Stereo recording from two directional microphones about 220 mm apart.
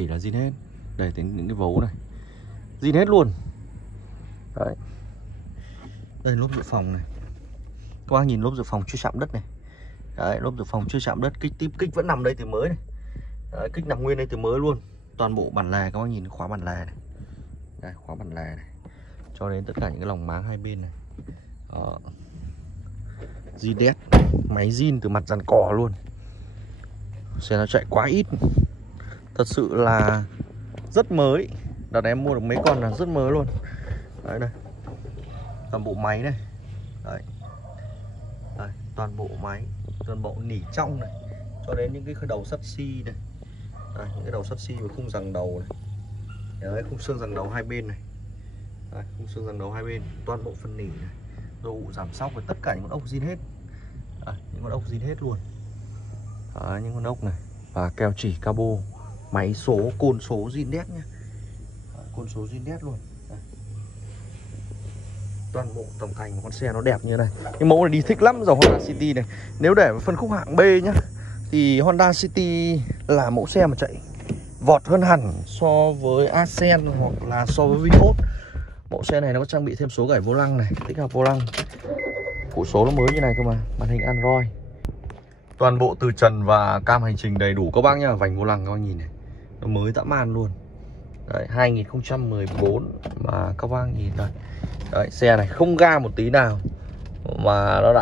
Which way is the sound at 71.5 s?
20° right (ahead or behind).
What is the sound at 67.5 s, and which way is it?
Speech, centre (ahead or behind).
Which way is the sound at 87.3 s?
25° right (ahead or behind).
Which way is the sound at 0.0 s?
30° right (ahead or behind).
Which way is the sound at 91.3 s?
Centre (ahead or behind).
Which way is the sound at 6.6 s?
50° right (ahead or behind).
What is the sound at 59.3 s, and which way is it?
Speech, 5° left (ahead or behind).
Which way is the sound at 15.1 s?
35° right (ahead or behind).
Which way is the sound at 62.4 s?
5° right (ahead or behind).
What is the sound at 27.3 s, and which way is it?
Speech, 20° right (ahead or behind).